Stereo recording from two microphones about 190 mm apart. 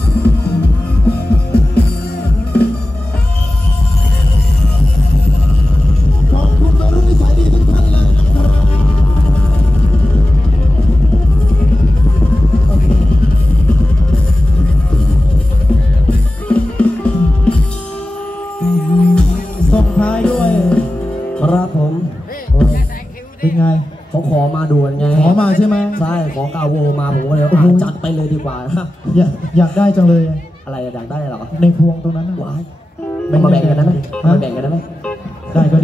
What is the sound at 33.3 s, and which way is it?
A man's voice, 5° left (ahead or behind).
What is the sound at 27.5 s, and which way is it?
A man's voice, 5° left (ahead or behind).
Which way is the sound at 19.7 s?
5° left (ahead or behind).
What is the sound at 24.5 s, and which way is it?
A man's voice, 5° left (ahead or behind).